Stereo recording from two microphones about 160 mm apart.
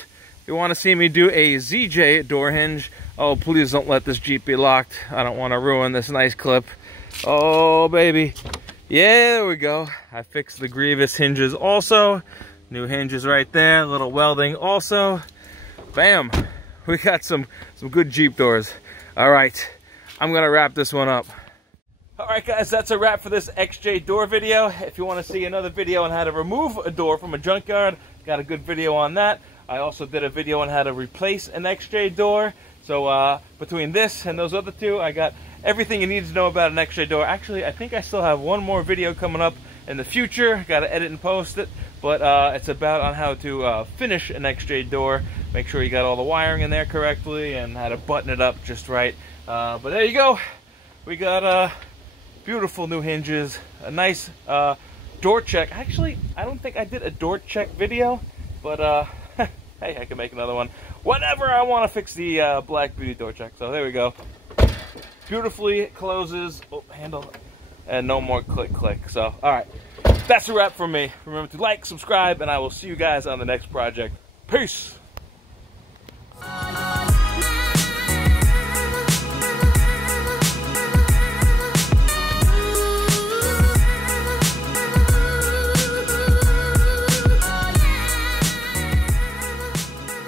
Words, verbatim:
you want to see me do a Z J door hinge, oh, please don't let this Jeep be locked. I don't want to ruin this nice clip. Oh, baby. Yeah, there we go. I fixed the Grievous hinges also. New hinges right there, a little welding also. Bam. We got some, some good Jeep doors. All right, I'm gonna wrap this one up. All right, guys, that's a wrap for this X J door video. If you want to see another video on how to remove a door from a junkyard, got a good video on that. I also did a video on how to replace an X J door. So uh, between this and those other two, I got everything you need to know about an X J door. Actually, I think I still have one more video coming up in the future. Got to edit and post it, but uh, it's about on how to uh, finish an X J door. Make sure you got all the wiring in there correctly and how to button it up just right. Uh, but there you go. We got uh, beautiful new hinges, a nice uh, door check. Actually, I don't think I did a door check video, but uh, hey, I can make another one whenever I want to fix the uh, Black Beauty door check. So there we go. Beautifully closes. Oh, handle. And no more click click. So, all right. That's a wrap from me. Remember to like, subscribe, and I will see you guys on the next project. Peace.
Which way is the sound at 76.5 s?
Centre (ahead or behind).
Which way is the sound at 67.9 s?
10° right (ahead or behind).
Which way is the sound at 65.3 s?
10° right (ahead or behind).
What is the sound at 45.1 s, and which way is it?
Speech, 15° right (ahead or behind).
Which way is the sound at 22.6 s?
15° right (ahead or behind).